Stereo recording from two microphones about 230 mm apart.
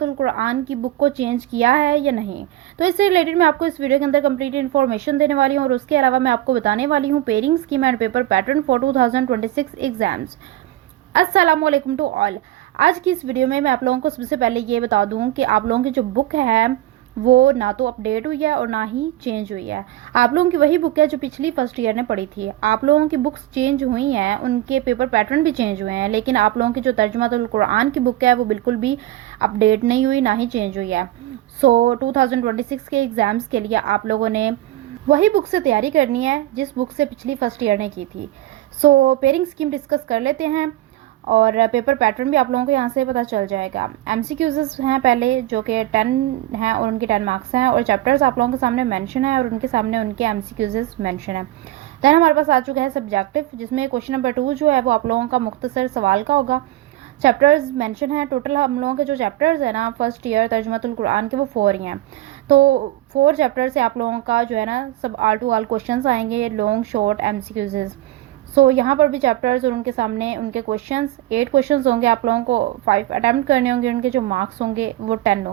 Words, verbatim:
उल कुरान की बुक को चेंज किया है या नहीं। तो इससे रिलेटेड मैं आपको इस वीडियो के अंदर कंप्लीट इन्फॉर्मेशन देने वाली हूँ और उसके अलावा मैं आपको बताने वाली हूँ pairing scheme and paper pattern for two thousand twenty six exams. अस्सलाम वालेकुम टू ऑल। आज की इस वीडियो में मैं आप लोगों को सबसे पहले ये बता दूँ कि आप लोगों की जो बुक है वो ना तो अपडेट हुई है और ना ही चेंज हुई है। आप लोगों की वही बुक है जो पिछली फर्स्ट ईयर ने पढ़ी थी। आप लोगों की बुक्स चेंज हुई हैं, उनके पेपर पैटर्न भी चेंज हुए हैं, लेकिन आप लोगों की जो तर्जुमातुल कुरान की बुक है वो बिल्कुल भी अपडेट नहीं हुई, ना ही चेंज हुई है। सो टू थाउजेंड ट्वेंटी सिक्स के एग्ज़ाम्स के लिए आप लोगों ने वही बुक से तैयारी करनी है जिस बुक से पिछली फर्स्ट ईयर ने की थी। सो पेयरिंग स्कीम डिस्कस कर लेते हैं और पेपर पैटर्न भी आप लोगों को यहाँ से पता चल जाएगा। एमसीक्यूज़ हैं पहले जो कि टेन हैं और उनके टेन मार्क्स हैं और चैप्टर्स आप लोगों के सामने मेंशन है और उनके सामने उनके एमसीक्यूज़ मेंशन है। दैन हमारे पास आ चुका है सब्जेक्टिव, जिसमें क्वेश्चन नंबर टू जो है वो आप लोगों का मुख्तसर सवाल का होगा। चैप्टर्स मेंशन है। टोटल हम लोगों के जो चैप्टर्स है ना फर्स्ट ईयर तर्जुमातुल कुरान के वो फोर ही हैं। तो फोर चैप्टर से आप लोगों का जो है ना सब आल टू आल क्वेश्चन आएंगे, लॉन्ग शॉर्ट एमसीक्यूज़। सो so, यहाँ पर भी चैप्टर्स और उनके सामने उनके क्वेश्चंस एट क्वेश्चंस होंगे। आप लोगों को फाइव अटैम्प्ट करने होंगे, उनके जो मार्क्स होंगे वो टेन होंगे।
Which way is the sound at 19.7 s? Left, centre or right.
Right.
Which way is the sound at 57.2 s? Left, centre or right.
Right.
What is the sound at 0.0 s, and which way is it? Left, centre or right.
A woman's voice, right.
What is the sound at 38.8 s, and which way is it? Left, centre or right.
A woman's voice, right.